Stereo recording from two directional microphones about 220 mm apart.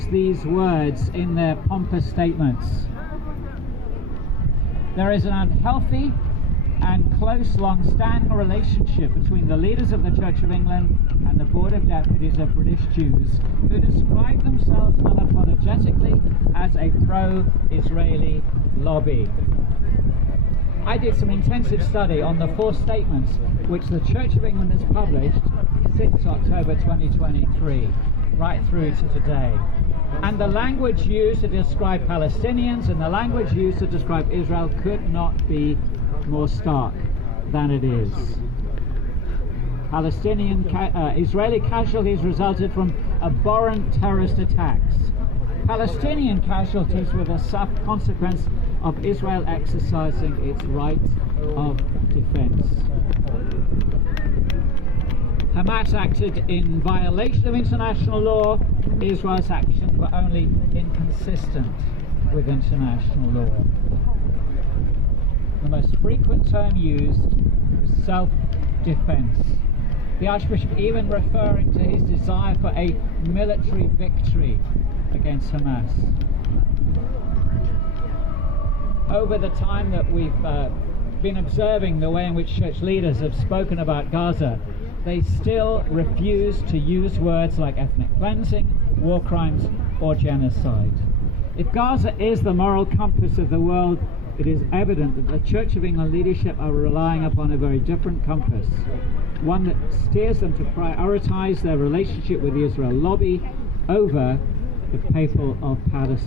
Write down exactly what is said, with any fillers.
these words in their pompous statements. There is an unhealthy and close, long-standing relationship between the leaders of the Church of England and the Board of Deputies of British Jews, who describe themselves unapologetically as a pro-Israeli lobby. I did some intensive study on the four statements which the Church of England has published since October twenty twenty-three, right through to today. And the language used to describe Palestinians and the language used to describe Israel could not be more stark than it is. Palestinian, ca uh, Israeli casualties resulted from abhorrent terrorist attacks. Palestinian casualties were the consequence of Israel exercising its right of defense. Hamas acted in violation of international law. Israel's actions were only inconsistent with international law. The most frequent term used was self-defense. The Archbishop even referring to his desire for a military victory against Hamas. Over the time that we've uh, been observing the way in which church leaders have spoken about Gaza, they still refuse to use words like ethnic cleansing, war crimes, or genocide. If Gaza is the moral compass of the world, it is evident that the Church of England leadership are relying upon a very different compass, one that steers them to prioritize their relationship with the Israel lobby over the people of Palestine.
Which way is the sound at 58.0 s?
30° left (ahead or behind).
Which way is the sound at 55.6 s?
5° left (ahead or behind).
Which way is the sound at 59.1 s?
5° left (ahead or behind).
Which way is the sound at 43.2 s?
5° left (ahead or behind).